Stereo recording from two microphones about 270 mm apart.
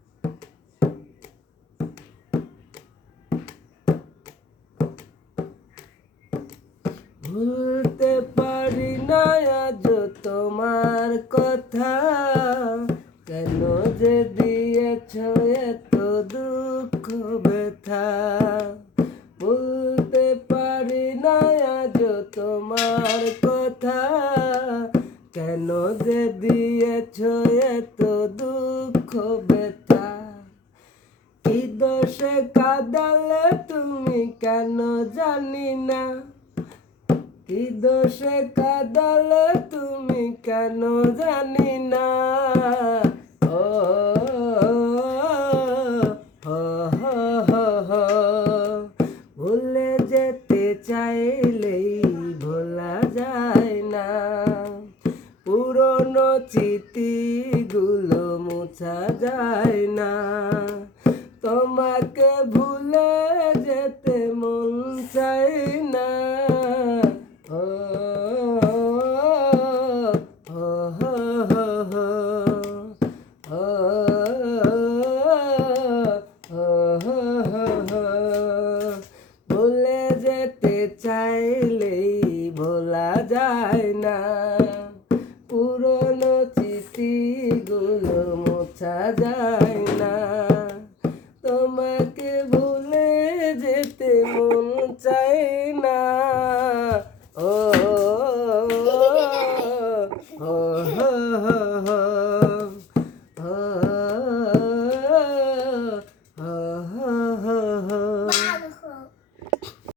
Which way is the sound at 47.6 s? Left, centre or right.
Centre.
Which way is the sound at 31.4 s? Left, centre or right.
Centre.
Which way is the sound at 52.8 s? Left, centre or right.
Centre.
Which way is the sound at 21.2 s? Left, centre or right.
Centre.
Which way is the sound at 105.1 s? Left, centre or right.
Centre.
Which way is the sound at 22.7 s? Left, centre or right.
Centre.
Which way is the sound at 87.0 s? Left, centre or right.
Centre.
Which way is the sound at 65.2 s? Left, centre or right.
Centre.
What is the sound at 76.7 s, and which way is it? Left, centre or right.
Mantra, centre.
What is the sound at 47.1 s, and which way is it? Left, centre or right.
Carnatic music, centre.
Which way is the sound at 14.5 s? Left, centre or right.
Centre.